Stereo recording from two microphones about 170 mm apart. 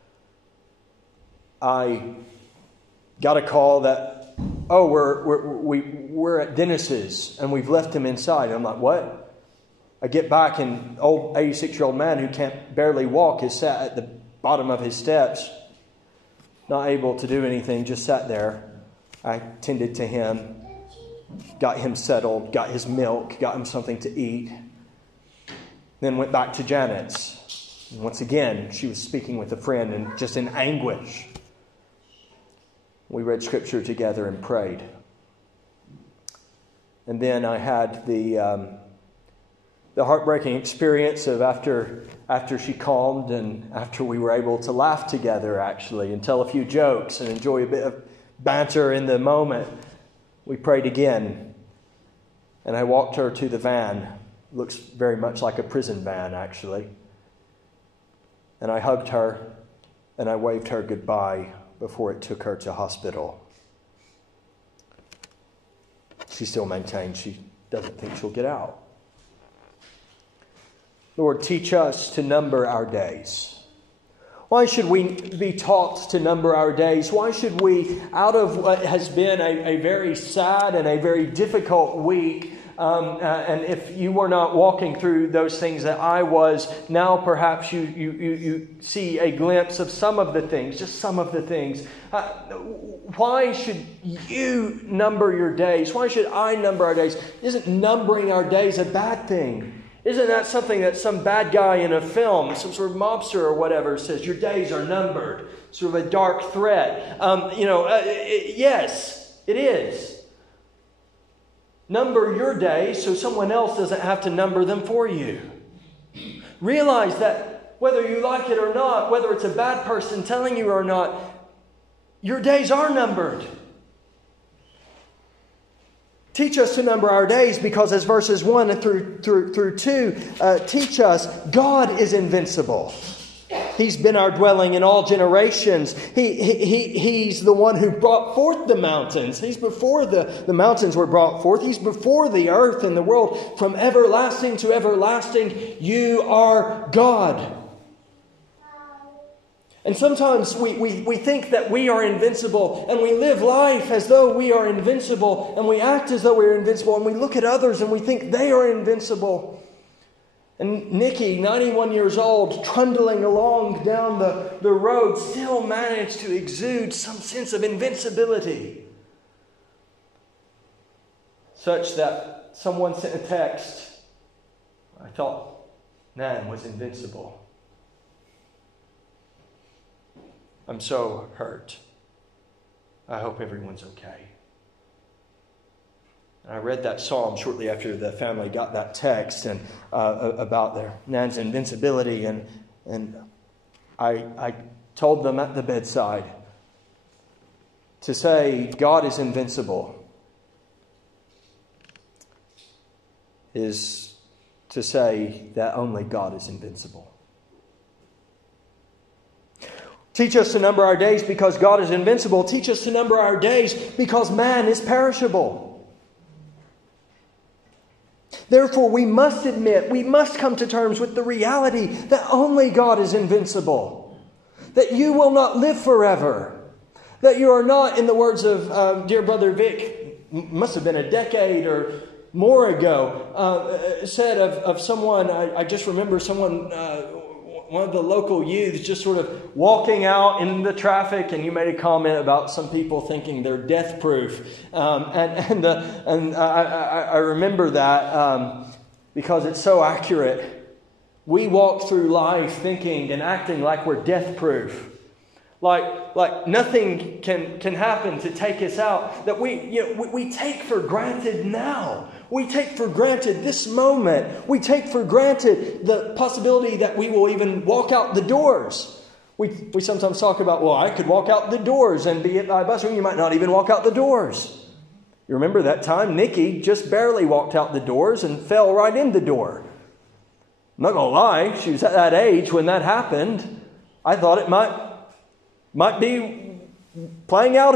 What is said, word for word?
I got a call that, oh, we're, we're, we, we're at Dennis's and we've left him inside. And I'm like, what? I get back and old eighty-six-year-old man who can't barely walk is sat at the bottom of his steps, not able to do anything, just sat there. I tended to him, got him settled, got his milk, got him something to eat. Then went back to Janet's. And once again, she was speaking with a friend and just in anguish. We read Scripture together and prayed. And then I had the um, the heartbreaking experience of after after she calmed and after we were able to laugh together, actually, and tell a few jokes and enjoy a bit of banter in the moment, we prayed again. And I walked her to the van. Looks very much like a prison van, actually. And I hugged her and I waved her goodbye before it took her to hospital. She still maintains she doesn't think she'll get out. Lord, teach us to number our days. Why should we be taught to number our days? Why should we, out of what has been a, a very sad and a very difficult week, um, uh, and if you were not walking through those things that I was, now perhaps you, you, you, you see a glimpse of some of the things, just some of the things. Uh, why should you number your days? Why should I number our days? Isn't numbering our days a bad thing? Isn't that something that some bad guy in a film, some sort of mobster or whatever, says, your days are numbered? Sort of a dark threat. Um, you know, uh, it, yes, it is. Number your days so someone else doesn't have to number them for you. Realize that whether you like it or not, whether it's a bad person telling you or not, your days are numbered. Teach us to number our days because as verses one and through, through, through two uh, teach us, God is invincible. He's been our dwelling in all generations. He, he, he, he's the one who brought forth the mountains. He's before the, the mountains were brought forth. He's before the earth and the world. From everlasting to everlasting, you are God. And sometimes we, we, we think that we are invincible and we live life as though we are invincible and we act as though we're invincible and we look at others and we think they are invincible. And Nikki, ninety-one years old, trundling along down the, the road, still managed to exude some sense of invincibility. Such that someone sent a text, I thought Nan was invincible. I'm so hurt. I hope everyone's okay. And I read that psalm shortly after the family got that text and uh, about their Nan's invincibility, and and I I told them at the bedside to say God is invincible is to say that only God is invincible. Teach us to number our days because God is invincible. Teach us to number our days because man is perishable. Therefore, we must admit, we must come to terms with the reality that only God is invincible. That you will not live forever. That you are not, in the words of um, dear brother Vic, must have been a decade or more ago, uh, said of, of someone, I, I just remember someone... Uh, one of the local youths just sort of walking out in the traffic, and you made a comment about some people thinking they're death-proof. Um, and and, the, and I, I, I remember that um, because it's so accurate. We walk through life thinking and acting like we're death-proof. Like, like nothing can, can happen to take us out. That we, you know, we, we take for granted now. We take for granted this moment. We take for granted the possibility that we will even walk out the doors. We, we sometimes talk about, well, I could walk out the doors and be hit by a bus. You might not even walk out the doors. You remember that time Nikki just barely walked out the doors and fell right in the door. I'm not going to lie, she was at that age when that happened. I thought it might, might be playing out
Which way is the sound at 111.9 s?
5° right (ahead or behind).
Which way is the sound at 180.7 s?
5° right (ahead or behind).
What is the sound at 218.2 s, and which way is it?
A man's voice, 20° left (ahead or behind).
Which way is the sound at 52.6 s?
15° left (ahead or behind).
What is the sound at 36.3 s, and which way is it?
Clicking, 15° left (ahead or behind).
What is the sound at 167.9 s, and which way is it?
A man's voice, 5° right (ahead or behind).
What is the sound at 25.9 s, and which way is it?
A man's voice, 20° left (ahead or behind).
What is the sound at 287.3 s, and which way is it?
Speech, 15° left (ahead or behind).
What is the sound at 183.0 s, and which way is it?
Speech, 5° right (ahead or behind).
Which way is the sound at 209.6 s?
15° left (ahead or behind).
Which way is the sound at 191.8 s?
20° left (ahead or behind).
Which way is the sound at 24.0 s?
20° left (ahead or behind).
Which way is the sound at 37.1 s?
15° left (ahead or behind).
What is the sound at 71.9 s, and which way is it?
Speech, 10° left (ahead or behind).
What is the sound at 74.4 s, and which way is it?
A man's voice, 15° left (ahead or behind).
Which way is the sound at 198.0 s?
15° left (ahead or behind).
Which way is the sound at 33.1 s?
15° left (ahead or behind).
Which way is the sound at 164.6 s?
10° left (ahead or behind).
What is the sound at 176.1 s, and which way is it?
A man's voice, 5° right (ahead or behind).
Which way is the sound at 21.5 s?
15° left (ahead or behind).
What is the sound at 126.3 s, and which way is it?
A man's voice, 20° left (ahead or behind).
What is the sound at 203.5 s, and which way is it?
Speech, 15° left (ahead or behind).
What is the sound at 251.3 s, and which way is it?
A man's voice, 25° left (ahead or behind).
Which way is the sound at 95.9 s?
10° left (ahead or behind).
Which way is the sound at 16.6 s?
15° left (ahead or behind).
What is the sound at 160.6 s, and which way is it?
A man's voice, 20° left (ahead or behind).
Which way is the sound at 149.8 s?
30° left (ahead or behind).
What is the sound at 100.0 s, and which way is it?
A man's voice, 10° left (ahead or behind).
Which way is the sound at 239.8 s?
15° left (ahead or behind).